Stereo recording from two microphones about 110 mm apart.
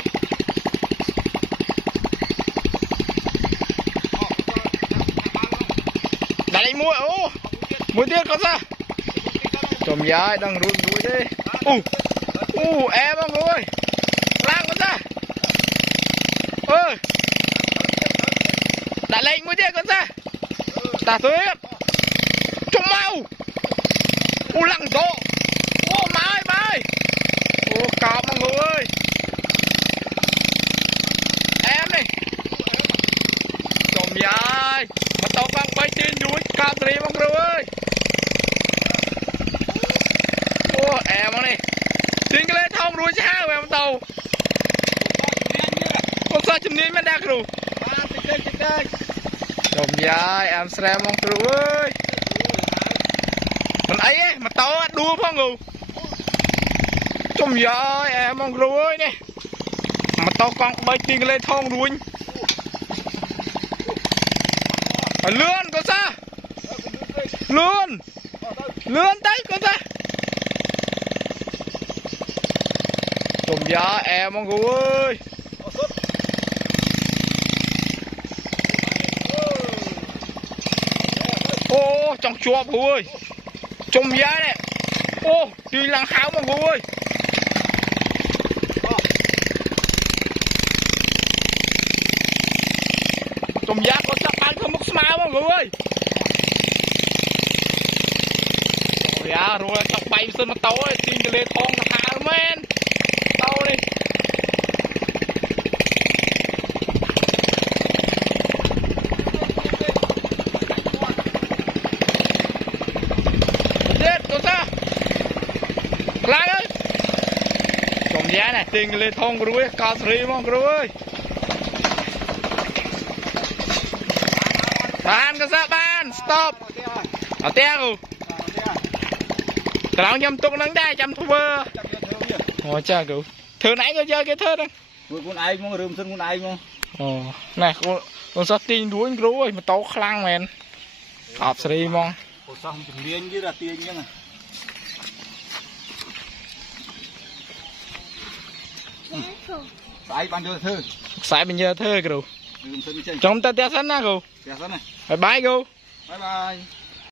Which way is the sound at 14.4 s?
5° left (ahead or behind).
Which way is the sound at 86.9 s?
35° right (ahead or behind).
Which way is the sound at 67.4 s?
10° left (ahead or behind).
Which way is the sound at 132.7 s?
Centre (ahead or behind).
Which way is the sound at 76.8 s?
10° left (ahead or behind).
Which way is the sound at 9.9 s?
20° left (ahead or behind).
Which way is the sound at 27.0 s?
30° left (ahead or behind).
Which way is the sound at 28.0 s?
Centre (ahead or behind).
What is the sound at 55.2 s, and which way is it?
Speech, 10° left (ahead or behind).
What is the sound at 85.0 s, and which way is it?
Wild animals, centre (ahead or behind).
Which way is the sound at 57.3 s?
15° left (ahead or behind).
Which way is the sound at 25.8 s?
Centre (ahead or behind).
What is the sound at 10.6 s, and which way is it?
Speech, 35° left (ahead or behind).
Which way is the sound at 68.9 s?
5° left (ahead or behind).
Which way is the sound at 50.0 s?
15° left (ahead or behind).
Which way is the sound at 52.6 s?
35° left (ahead or behind).